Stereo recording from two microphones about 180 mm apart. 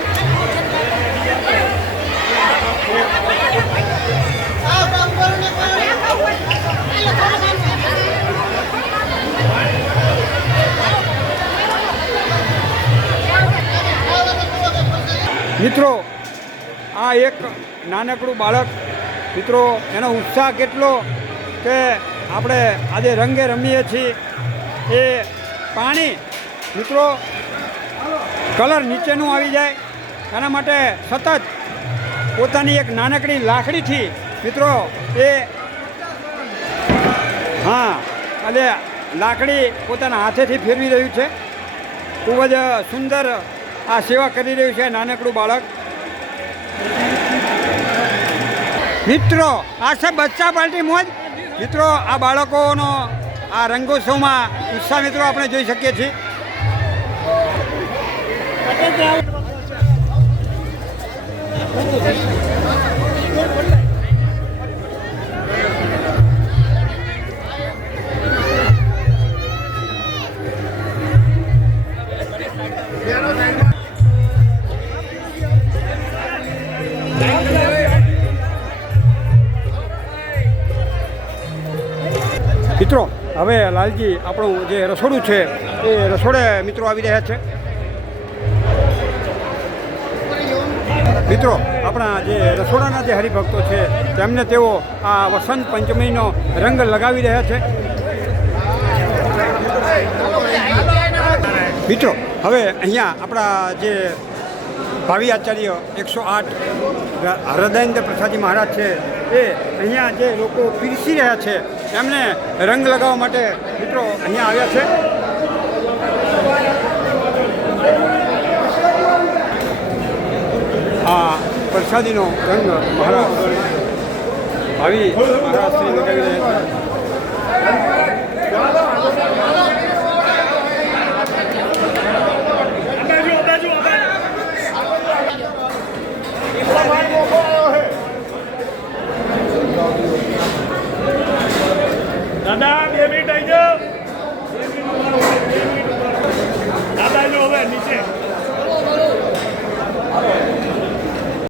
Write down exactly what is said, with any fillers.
મિત્રો આ એક નાનકડું બાળક, મિત્રો એનો ઉત્સાહ કેટલો કે આપણે આજે રંગે રમીએ છીએ. એ પાણી મિત્રો કલર નીચેનું આવી જાય એના માટે સતત પોતાની એક નાનકડી લાકડીથી મિત્રો એ હા એટલે લાકડી પોતાના હાથેથી ફેરવી રહ્યું છે. ખૂબ જ સુંદર આ સેવા કરી રહ્યું છે નાનકડું બાળક. મિત્રો આ છે બચ્ચા પાર્ટી મોજ. મિત્રો આ બાળકોનો આ રંગોત્સવમાં ઉત્સાહ મિત્રો આપણે જોઈ શકીએ છીએ. મિત્રો હવે લાલજી આપણું જે રસોડું છે એ રસોડે મિત્રો આવી રહ્યા છે. મિત્રો આપણા જે રસોડાના જે હરિભક્તો છે તેમને તેઓ આ વસંત પંચમીનો રંગ લગાવી રહ્યા છે. મિત્રો હવે અહીંયા આપણા જે ભાવિ આચાર્ય એકસો આઠ હૃદયેન્દ્ર પ્રસાદજી મહારાજ છે એ અહીંયા જે લોકો પીરસી રહ્યા છે એમને રંગ લગાવવા માટે મિત્રો અહીંયા આવ્યા છે. આ પ્રસાદીનો રંગ મહારાજ ભાવિ મહારાજ શ્રી લગાવી રહ્યા છે. દાદા બે મિનિટ આવી જાઓ. દાદા જો હવે નીચે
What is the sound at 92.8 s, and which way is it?
A man's voice, 15° right (ahead or behind).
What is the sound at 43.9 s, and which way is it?
Speech, 10° right (ahead or behind).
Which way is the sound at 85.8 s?
15° left (ahead or behind).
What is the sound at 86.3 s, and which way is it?
A man's voice, 5° left (ahead or behind).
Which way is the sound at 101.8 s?
5° right (ahead or behind).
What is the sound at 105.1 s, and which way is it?
A man's voice, 5° right (ahead or behind).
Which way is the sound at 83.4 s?
10° right (ahead or behind).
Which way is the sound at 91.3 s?
5° right (ahead or behind).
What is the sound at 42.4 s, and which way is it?
A man's voice, 10° right (ahead or behind).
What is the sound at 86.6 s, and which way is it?
Speech, centre (ahead or behind).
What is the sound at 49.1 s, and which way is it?
Speech, centre (ahead or behind).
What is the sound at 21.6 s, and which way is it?
A man's voice, 15° right (ahead or behind).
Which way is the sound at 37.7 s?
10° right (ahead or behind).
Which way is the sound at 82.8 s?
5° right (ahead or behind).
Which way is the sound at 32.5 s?
15° right (ahead or behind).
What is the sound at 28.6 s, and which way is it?
A man's voice, 10° right (ahead or behind).